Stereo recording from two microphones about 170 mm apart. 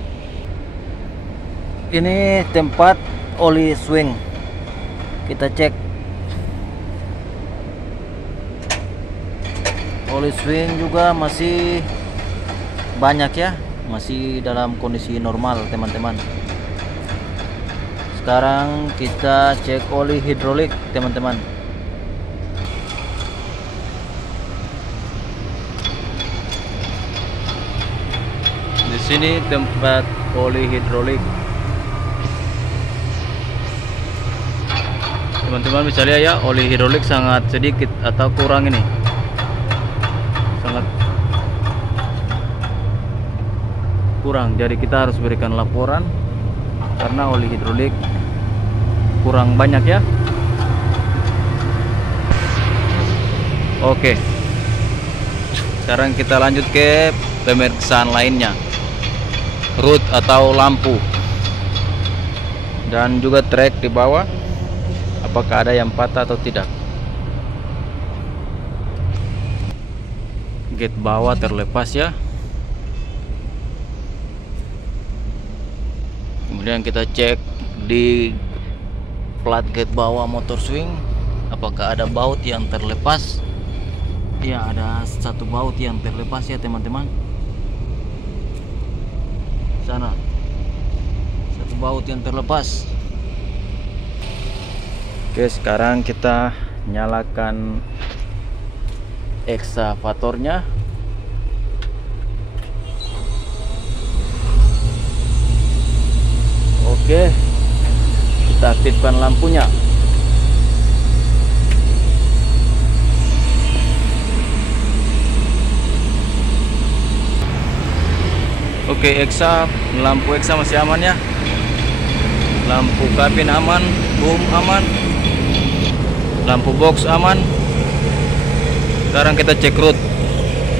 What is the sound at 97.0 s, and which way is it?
Speech, 10° left (ahead or behind).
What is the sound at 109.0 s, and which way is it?
Speech, 10° left (ahead or behind).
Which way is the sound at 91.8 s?
25° right (ahead or behind).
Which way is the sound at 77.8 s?
10° right (ahead or behind).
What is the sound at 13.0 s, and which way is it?
Speech, 5° left (ahead or behind).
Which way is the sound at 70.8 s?
5° right (ahead or behind).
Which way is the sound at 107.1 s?
10° right (ahead or behind).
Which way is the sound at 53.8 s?
5° left (ahead or behind).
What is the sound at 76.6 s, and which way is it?
Speech, 5° right (ahead or behind).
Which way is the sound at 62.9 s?
Centre (ahead or behind).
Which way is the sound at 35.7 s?
5° right (ahead or behind).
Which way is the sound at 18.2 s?
Centre (ahead or behind).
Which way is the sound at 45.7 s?
20° left (ahead or behind).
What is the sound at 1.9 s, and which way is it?
A man's voice, 10° left (ahead or behind).